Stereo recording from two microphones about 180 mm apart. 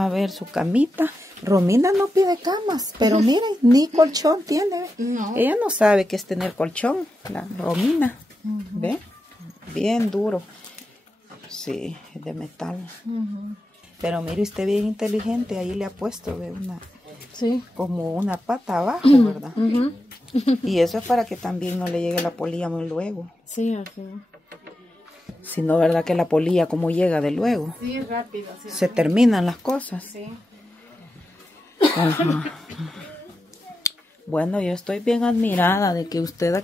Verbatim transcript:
A ver su camita. Romina no pide camas, pero miren, ni colchón tiene. No. Ella no sabe qué es tener colchón, la Romina. Uh-huh. ¿Ve? Bien duro. Sí, es de metal. Uh-huh. Pero mire usted bien inteligente, ahí le ha puesto, ve, una, sí, como una pata abajo, ¿verdad? Uh-huh. Y eso es para que también no le llegue la polilla muy luego. Sí, así. Si no, ¿verdad? Que la polilla como llega de luego. Sí, rápido. Sí, se sí. terminan las cosas. Sí. Ajá. Bueno, yo estoy bien admirada de que usted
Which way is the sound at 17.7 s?
10° right (ahead or behind).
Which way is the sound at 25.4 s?
10° left (ahead or behind).